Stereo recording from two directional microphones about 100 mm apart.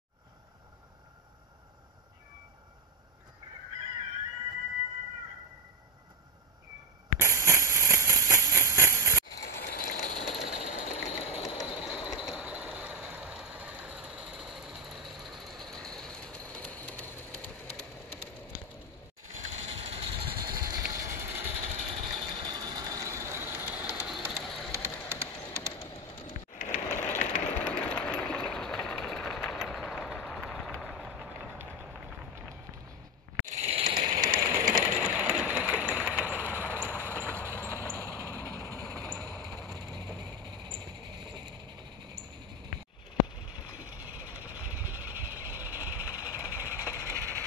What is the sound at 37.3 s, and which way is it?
Vehicle, 25° right (ahead or behind).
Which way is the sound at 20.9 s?
30° right (ahead or behind).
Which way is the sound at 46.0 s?
40° left (ahead or behind).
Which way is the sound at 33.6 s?
85° right.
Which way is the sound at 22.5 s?
40° right (ahead or behind).